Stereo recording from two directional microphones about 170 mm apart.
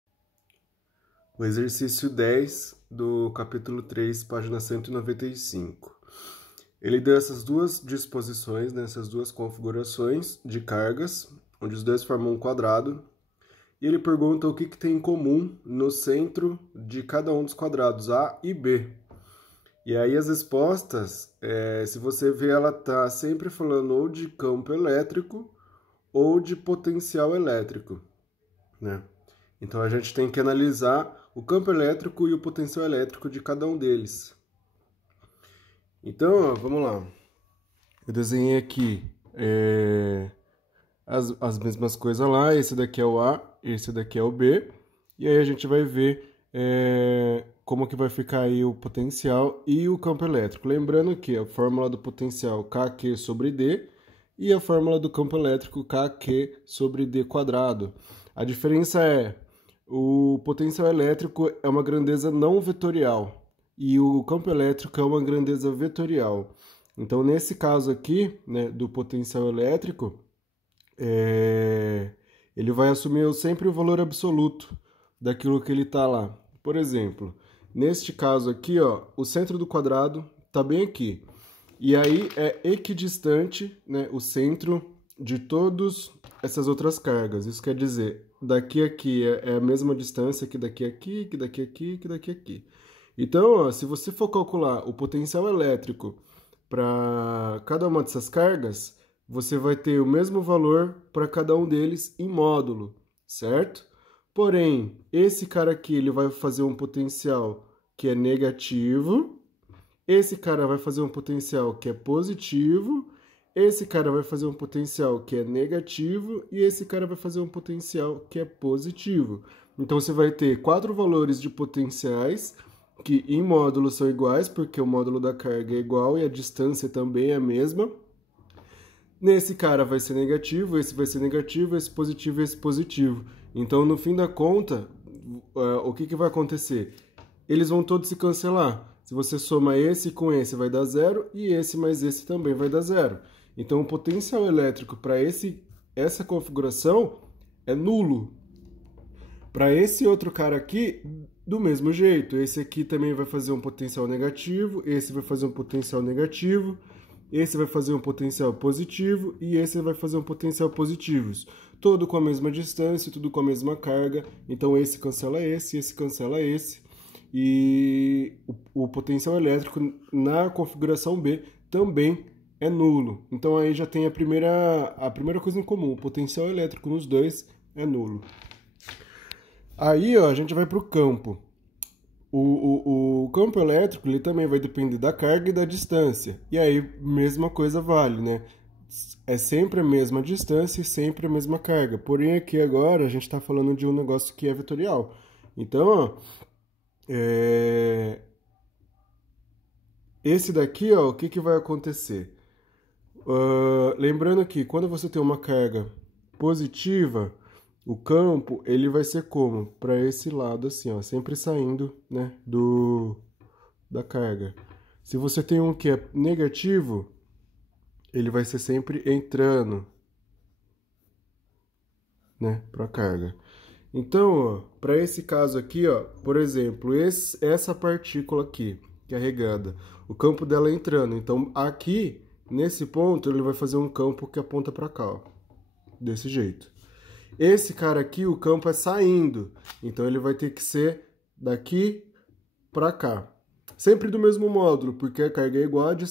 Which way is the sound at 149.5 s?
45° right (ahead or behind).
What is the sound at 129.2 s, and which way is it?
Speech, 35° right (ahead or behind).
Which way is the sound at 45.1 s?
35° right (ahead or behind).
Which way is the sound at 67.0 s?
25° right (ahead or behind).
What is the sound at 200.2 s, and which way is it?
Speech, 35° right (ahead or behind).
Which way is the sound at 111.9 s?
35° right (ahead or behind).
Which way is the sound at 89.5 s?
30° right (ahead or behind).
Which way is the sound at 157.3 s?
45° right (ahead or behind).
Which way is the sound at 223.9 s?
35° right (ahead or behind).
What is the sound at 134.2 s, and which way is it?
Speech, 30° right (ahead or behind).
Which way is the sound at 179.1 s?
30° right (ahead or behind).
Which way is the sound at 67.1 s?
35° right (ahead or behind).